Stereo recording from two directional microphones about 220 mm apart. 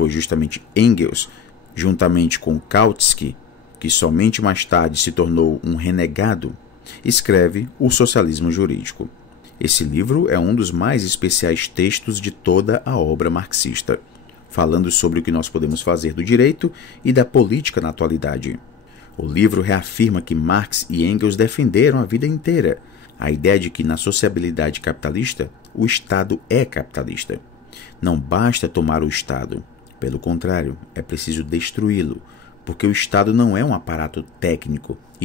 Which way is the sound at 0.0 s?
50° left (ahead or behind).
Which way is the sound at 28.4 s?
50° left (ahead or behind).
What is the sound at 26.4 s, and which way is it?
Speech, 50° left (ahead or behind).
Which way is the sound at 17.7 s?
50° left (ahead or behind).